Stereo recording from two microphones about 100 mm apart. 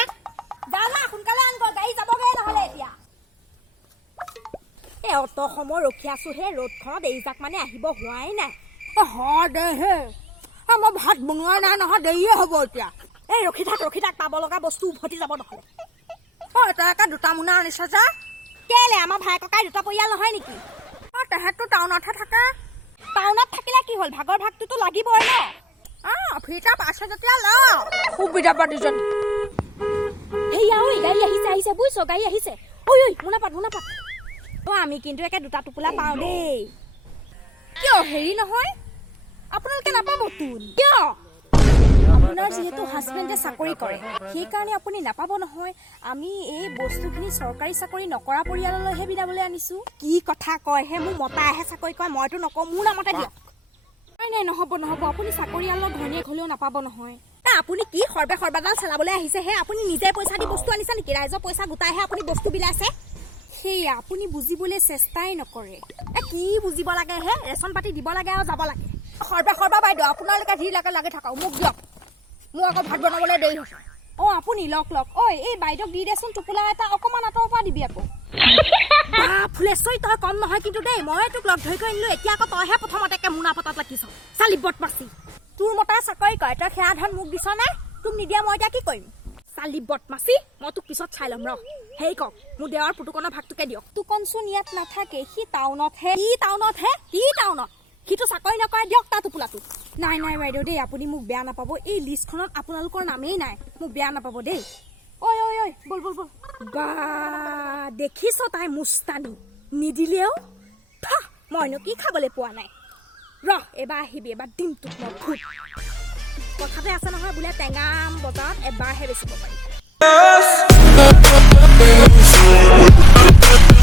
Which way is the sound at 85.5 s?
30° right (ahead or behind).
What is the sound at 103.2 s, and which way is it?
Speech, 30° right (ahead or behind).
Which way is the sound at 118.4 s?
35° right (ahead or behind).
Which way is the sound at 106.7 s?
20° right (ahead or behind).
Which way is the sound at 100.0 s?
30° right (ahead or behind).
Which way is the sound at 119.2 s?
Centre (ahead or behind).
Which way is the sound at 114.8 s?
Centre (ahead or behind).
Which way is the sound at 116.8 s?
25° right (ahead or behind).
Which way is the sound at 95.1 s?
30° right (ahead or behind).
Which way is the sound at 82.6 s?
15° right (ahead or behind).